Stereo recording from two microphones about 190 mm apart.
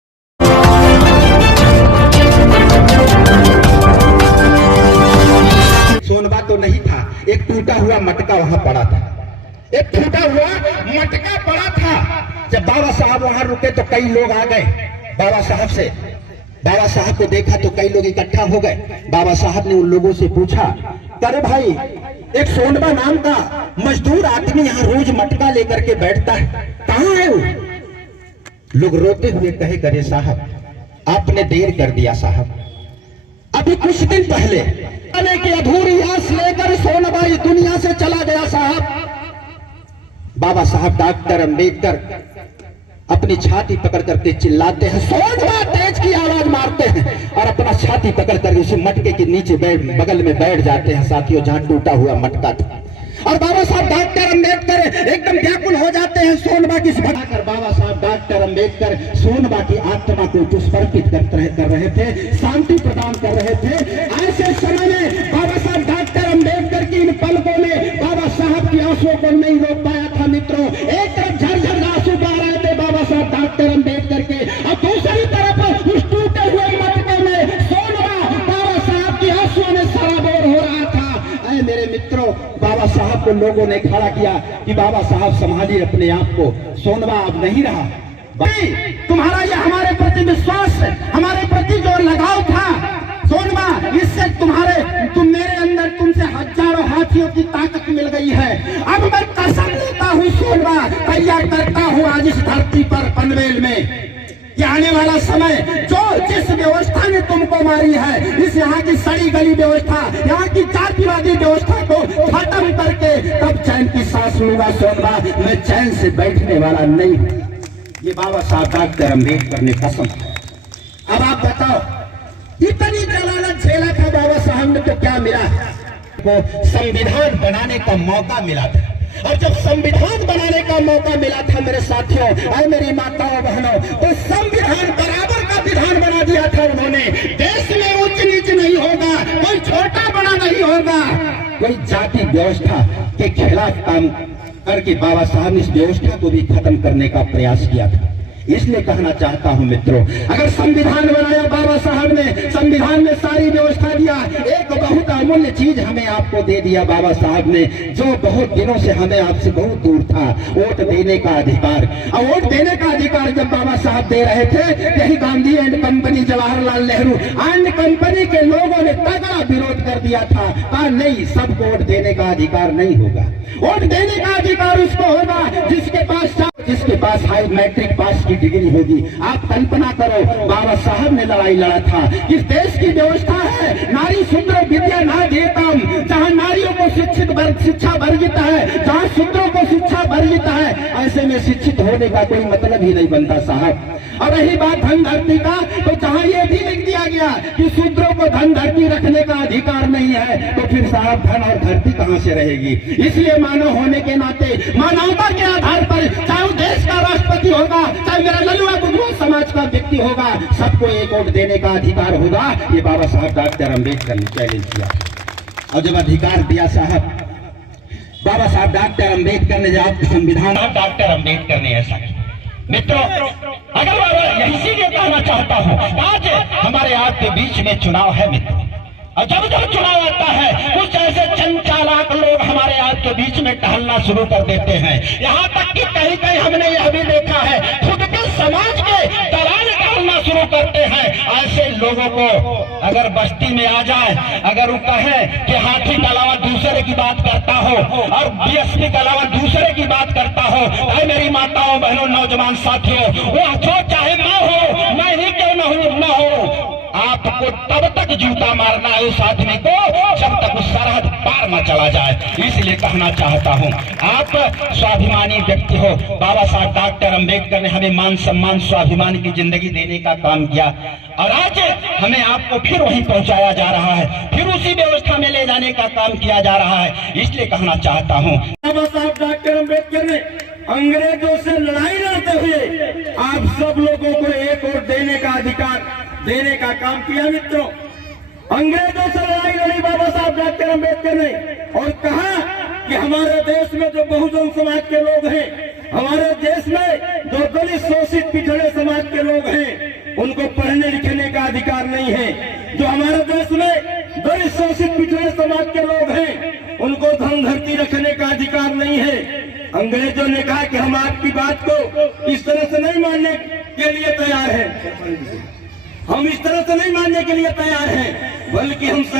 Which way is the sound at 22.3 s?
20° right (ahead or behind).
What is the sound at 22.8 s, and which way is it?
A man's voice, 30° right (ahead or behind).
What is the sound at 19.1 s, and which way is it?
A man's voice, 40° left (ahead or behind).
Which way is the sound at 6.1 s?
75° left (ahead or behind).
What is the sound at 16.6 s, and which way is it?
A man's voice, 75° left (ahead or behind).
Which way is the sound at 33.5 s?
20° right (ahead or behind).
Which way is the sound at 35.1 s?
30° left (ahead or behind).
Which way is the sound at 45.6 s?
25° left (ahead or behind).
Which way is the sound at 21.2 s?
10° right (ahead or behind).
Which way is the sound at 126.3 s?
45° left (ahead or behind).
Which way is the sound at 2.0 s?
Centre (ahead or behind).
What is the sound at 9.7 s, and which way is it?
Vehicle, 75° left (ahead or behind).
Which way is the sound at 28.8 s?
55° right (ahead or behind).